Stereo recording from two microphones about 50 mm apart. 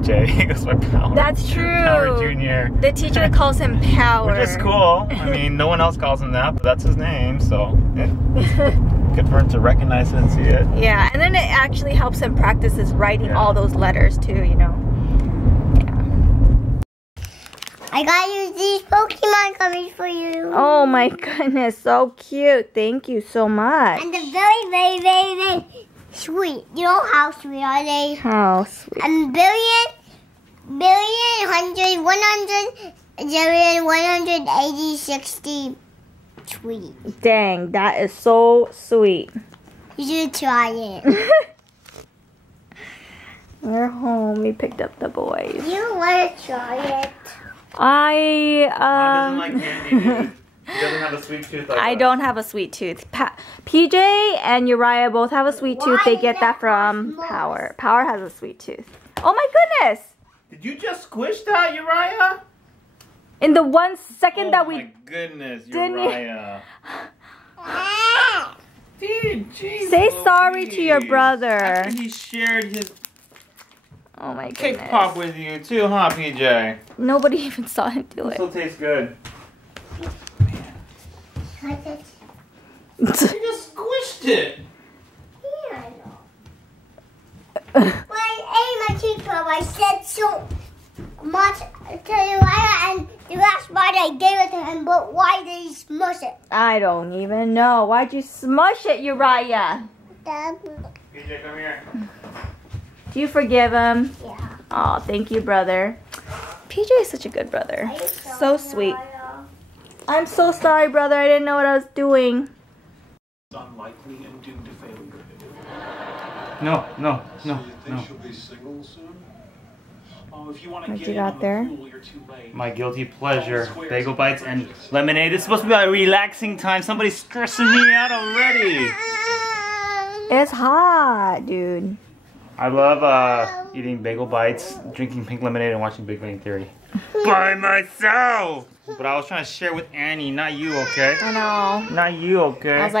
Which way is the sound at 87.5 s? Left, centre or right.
Left.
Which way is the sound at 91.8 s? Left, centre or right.
Right.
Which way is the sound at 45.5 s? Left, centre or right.
Centre.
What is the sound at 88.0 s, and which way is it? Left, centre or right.
Child singing, centre.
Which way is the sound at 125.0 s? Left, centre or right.
Right.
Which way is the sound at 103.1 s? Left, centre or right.
Left.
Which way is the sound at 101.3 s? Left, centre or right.
Left.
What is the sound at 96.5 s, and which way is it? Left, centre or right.
A woman's voice, left.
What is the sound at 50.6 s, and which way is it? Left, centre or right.
Speech, centre.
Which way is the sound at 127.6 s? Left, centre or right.
Centre.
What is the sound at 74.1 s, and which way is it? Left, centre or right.
Speech, left.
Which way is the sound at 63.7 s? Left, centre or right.
Left.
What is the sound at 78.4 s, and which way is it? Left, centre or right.
Speech, right.